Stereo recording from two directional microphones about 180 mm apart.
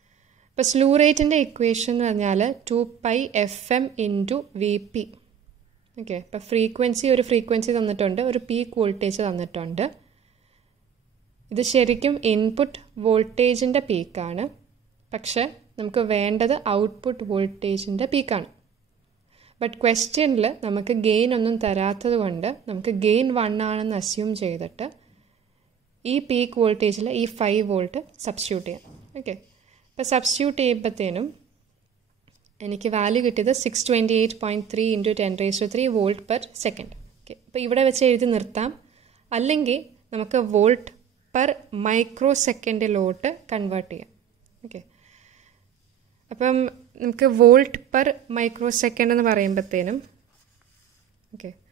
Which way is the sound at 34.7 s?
35° right (ahead or behind).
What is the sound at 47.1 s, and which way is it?
A woman's voice, 60° right (ahead or behind).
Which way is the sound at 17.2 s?
30° right (ahead or behind).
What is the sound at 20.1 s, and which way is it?
A woman's voice, 35° right (ahead or behind).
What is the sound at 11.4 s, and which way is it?
A woman's voice, 35° right (ahead or behind).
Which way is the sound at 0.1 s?
40° right (ahead or behind).